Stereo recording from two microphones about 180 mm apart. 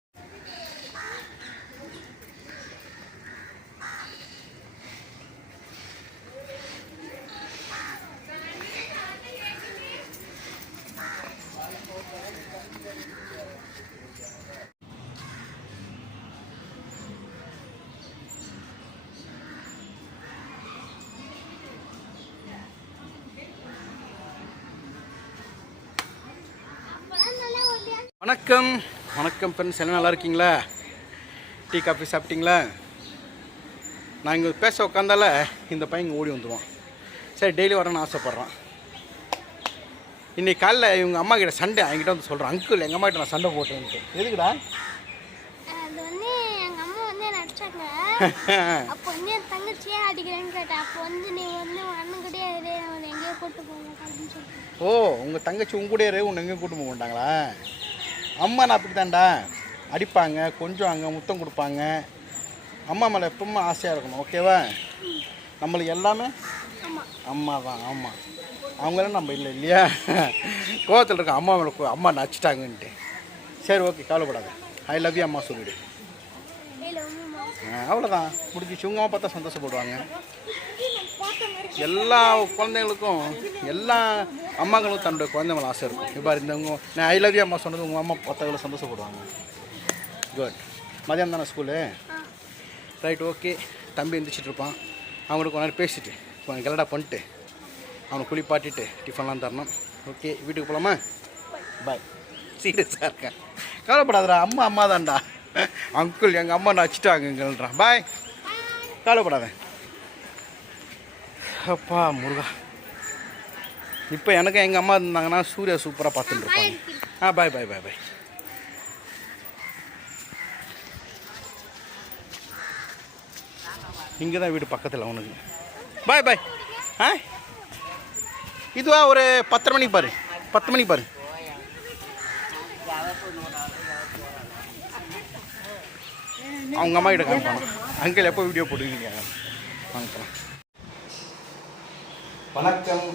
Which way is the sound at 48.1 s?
Centre (ahead or behind).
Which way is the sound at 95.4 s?
5° left (ahead or behind).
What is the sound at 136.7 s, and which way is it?
A man's voice, centre (ahead or behind).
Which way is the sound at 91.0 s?
Centre (ahead or behind).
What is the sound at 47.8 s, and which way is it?
Cat, 20° right (ahead or behind).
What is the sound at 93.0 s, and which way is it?
Speech, 10° left (ahead or behind).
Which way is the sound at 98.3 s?
5° left (ahead or behind).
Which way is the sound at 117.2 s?
10° left (ahead or behind).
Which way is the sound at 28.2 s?
10° right (ahead or behind).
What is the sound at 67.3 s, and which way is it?
Speech, centre (ahead or behind).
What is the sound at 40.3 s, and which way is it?
Speech, centre (ahead or behind).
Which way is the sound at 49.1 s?
15° right (ahead or behind).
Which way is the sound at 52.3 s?
20° right (ahead or behind).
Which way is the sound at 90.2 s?
35° right (ahead or behind).